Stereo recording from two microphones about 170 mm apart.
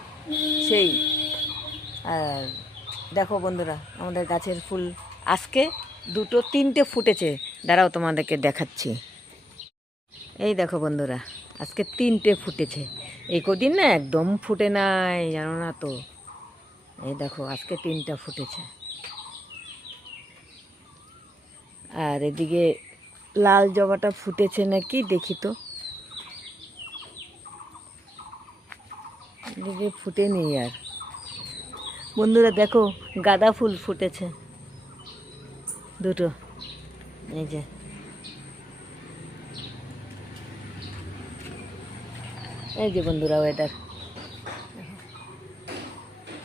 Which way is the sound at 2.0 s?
20° left (ahead or behind).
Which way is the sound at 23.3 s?
15° right (ahead or behind).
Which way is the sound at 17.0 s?
10° left (ahead or behind).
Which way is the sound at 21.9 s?
5° right (ahead or behind).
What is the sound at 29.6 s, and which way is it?
Speech, 20° right (ahead or behind).